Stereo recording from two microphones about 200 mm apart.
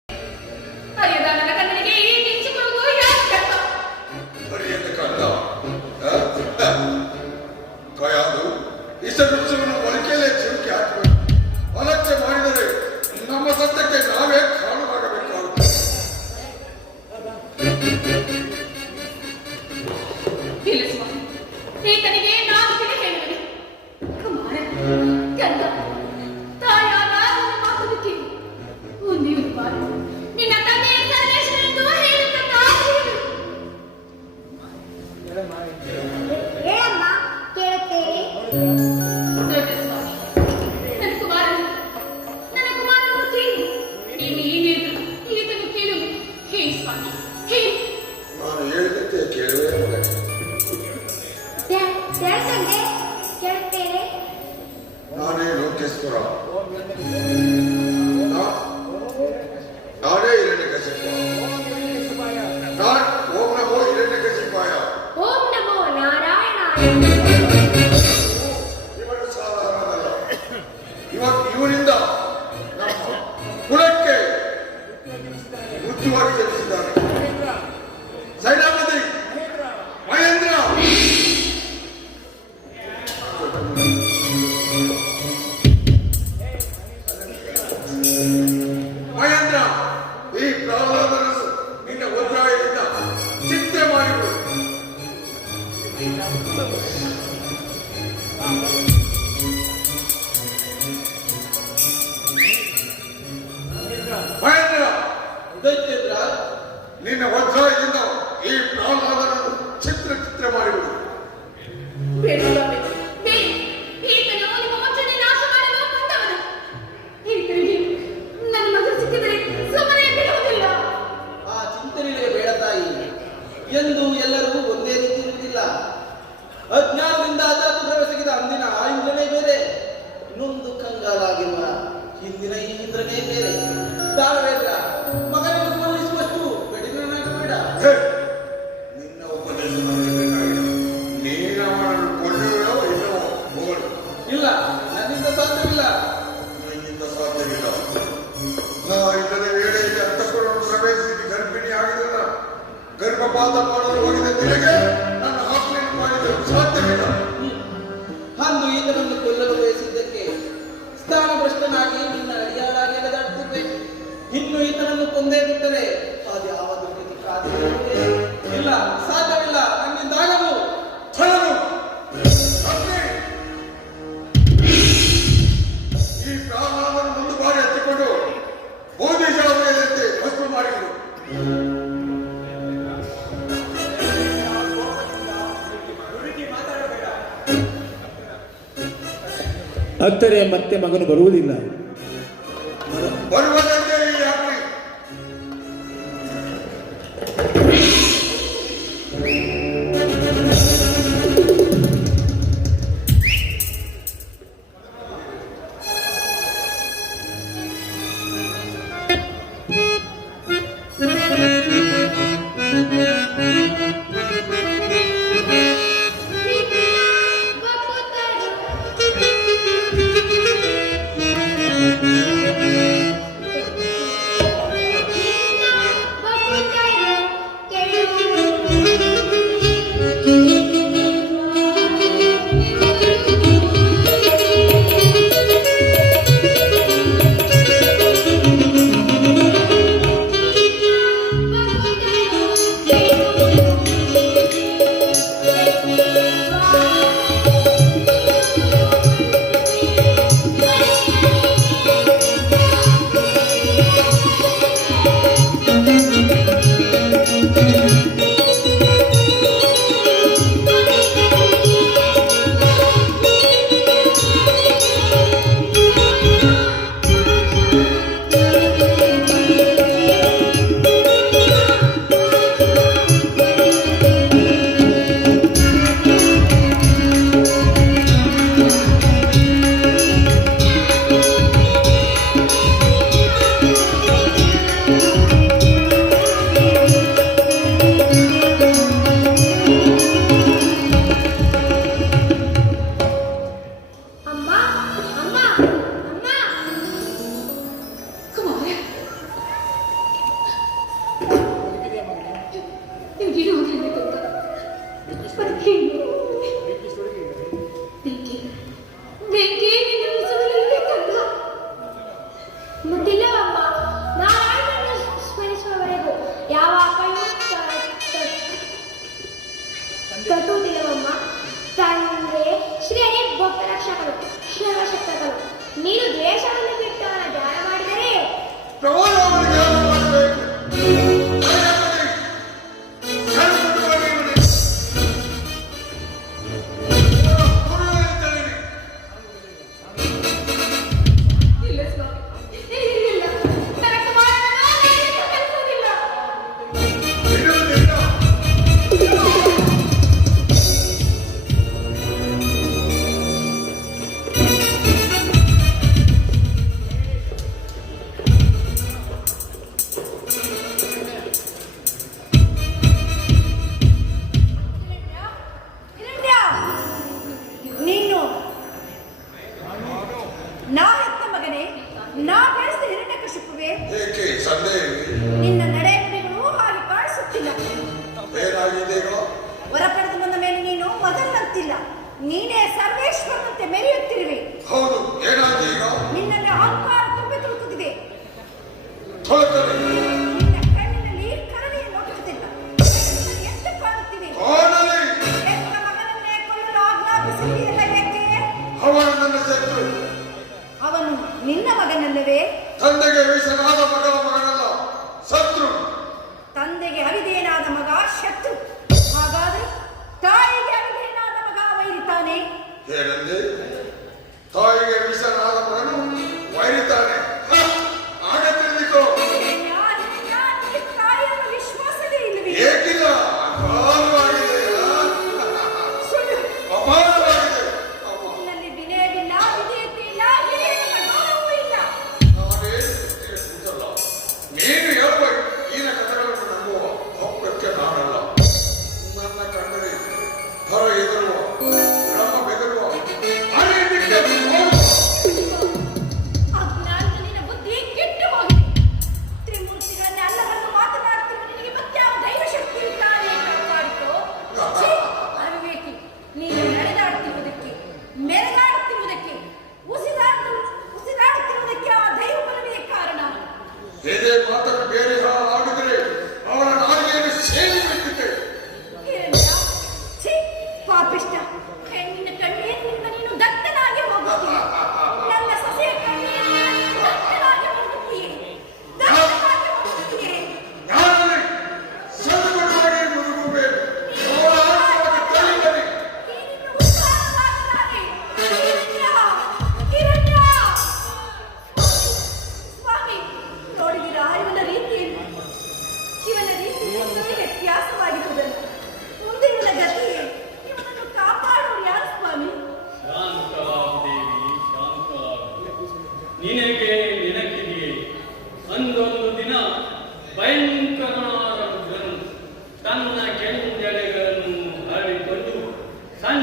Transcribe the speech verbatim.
ಅರಿಯದ ನನ್ನ ಕಣ್ಣಿಗೆ ಈ ಕಿಂಚಿಕೊಳ್ಳುವುದು ಯಾಕೆ ಕಷ್ಟ? ಅರಿಯದ ಕಣ್ಣ ಕಯಾದು ಈ ಸರ್ವಸ್ವವನ್ನು ಒಳಕೆಯಲ್ಲೇ ಚಿರುಕಿ ಹಾಕಬೇಕು. ಅಲಕ್ಷ್ಯ ಮಾಡಿದರೆ ನಮ್ಮ ಸತ್ಯಕ್ಕೆ ನಾವೇ ಕಾರಣವಾಗಬೇಕಾಗುತ್ತೆ. ಇಲ್ಲ ಸ್ವಾಮಿ, ಈತನಿಗೆ ನಾನು ತಿಳಿ ಹೇಳುವೆ. ಕುಮಾರ ಕಂದ ತಾಯಾದ ಮಾತುಕಿ ನೀವು ಬಾರು ನಿನ್ನ ತಂದೆ ಸರ್ವೇಶ್ವರನು ಹೇಳುತ್ತ ಹೇಳಮ್ಮ ಕೇಳುತ್ತೇನೆ. ನನ್ನ ಕುಮಾರನ ನನ್ನ ಕುಮಾರನು ಕೇಳಿ ಇನ್ನು ಏನೇನು ಈತನು ಕೇಳು. ಹೇಳಿ ಸ್ವಾಮಿ ಹೇಳಿ. ನಾನು ಹೇಳಿದಂತೆ ಕೇಳುವೆ. ನಾನೇ ಲೋಕೇಶ್ವರ, ನಾನೇ ಹಿರಣ್ಯಕಶಿಪ. ಓಂ ನಮೋ ಹಿರಣ್ಯಕಶಿಪಾಯ. ಓಂ ನಮೋ ನಾರಾಯಣಾಯ. ಇವನು ಸಾಧಾರಣವಲ್ಲ. ಇವತ್ತು ಇವನಿಂದ ನಮ್ಮ ಕುಲಕ್ಕೆ ಮುಚ್ಚುವಾಗಿ ಜನಿಸಿದ್ದಾನೆ. ಸೈನಾಪತಿ ಮಹೇಂದ್ರ ಮಹೇಂದ್ರ ಈ ಪ್ರಹ್ಲಾದನನ್ನು ನಿನ್ನ ಒತ್ತಾಯದಿಂದ ಚಿಂತೆ ಮಾಡಿಬಿಡು. ಮಹೇಂದ್ರ ನಿನ್ನ ಒತ್ತಾಯದಿಂದ ಈ ಪ್ರಹ್ಲಾದನನ್ನು ಚಿತ್ರ ಚಿತ್ರ ಮಾಡಿಬಿಡು. ಎಂದು ಎಲ್ಲರೂ ಒಂದೇ ರೀತಿ ಇರುವುದಿಲ್ಲ. ಅಜ್ಞಾನದಿಂದ ಅಜಾತುರವೆಸಗಿದ ಅಂದಿನ ಆ ಇಂದ್ರನೇ ಬೇರೆ, ನೊಂದು ಕಂಗಾಲಾಗಿರುವ ಹಿಂದಿನ ಈ ಇಂದ್ರನೇ ಬೇರೆ. ತಾವೇಂದ್ರ ಮಗನನ್ನು ಕೊಲ್ಲಿಸುವಷ್ಟು ಕಡಿಮೆನಾಗಬೇಡ. ನಿನ್ನ ಉಪದೇಶ ನೀನು ಅವನನ್ನು ಕೊಳ್ಳುವ ಇಲ್ಲವೋ ಹೋಗಲು. ಇಲ್ಲ, ನನ್ನಿಂದ ಸಾಧ್ಯವಿಲ್ಲ. ನನ್ನಿಂದ ಸಾಧ್ಯವಿಲ್ಲ. ನಾ ಇಲ್ಲದ ವೇಳೆಯಲ್ಲಿ ಅಂತಃಪುರವನ್ನು ಪ್ರವೇಶಿಸಿ ಗರ್ಭಿಣಿ ಆಗಿದಲ್ಲ, ಗರ್ಭಪಾತ ಮಾಡಲು ಹೋಗಿದ ನಿನಗೆ ನನ್ನ ಆಜ್ಞೆಯನ್ನು ಮಾಡಿದರು ಸಾಧ್ಯವಿಲ್ಲ. ಅಂದು ಈತನನ್ನು ಕೊಲ್ಲಲು ಬಯಸಿದ್ದಕ್ಕೆ ಸ್ಥಾನಭ್ರಷ್ಟನಾಗಿ ನಿನ್ನ ಅಡಿಯಾಳಾಗಿ ಎಳೆದಾಡುತ್ತಿದ್ದೆ. ಇನ್ನು ಈತನನ್ನು ಕೊಂದೇ ಬಿಟ್ಟರೆ ಅದು ಯಾವುದು ರೀತಿ ಕಾದಿರುವುದೇ ಇಲ್ಲ. ಸಾಧ್ಯವಿಲ್ಲ, ನನ್ನಿಂದಾಗದು. ಈ ಪ್ರಾಣವನ್ನು ಒಂದು ಬಾರಿ ಹಚ್ಚಿಕೊಂಡು ಬೋಧಿಶಾಲೆಯಂತೆ ವಸ್ತು ಮಾಡಿದರು. ಅತ್ತರೆ ಮತ್ತೆ ಮಗನು ಬರುವುದಿಲ್ಲ.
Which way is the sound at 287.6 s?
55° left (ahead or behind).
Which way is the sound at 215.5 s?
55° left (ahead or behind).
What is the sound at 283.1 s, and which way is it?
Music, 35° left (ahead or behind).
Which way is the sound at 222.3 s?
60° left (ahead or behind).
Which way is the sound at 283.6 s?
60° left (ahead or behind).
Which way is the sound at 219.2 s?
60° left (ahead or behind).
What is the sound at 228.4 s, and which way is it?
Saxophone, 15° left (ahead or behind).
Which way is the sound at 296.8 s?
60° left (ahead or behind).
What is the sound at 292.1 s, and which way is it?
Music, 60° left (ahead or behind).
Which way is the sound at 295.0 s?
35° left (ahead or behind).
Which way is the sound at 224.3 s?
15° left (ahead or behind).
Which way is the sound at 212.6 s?
55° left (ahead or behind).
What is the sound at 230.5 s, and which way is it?
Music, 45° left (ahead or behind).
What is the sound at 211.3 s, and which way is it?
Music, 55° left (ahead or behind).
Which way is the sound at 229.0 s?
60° left (ahead or behind).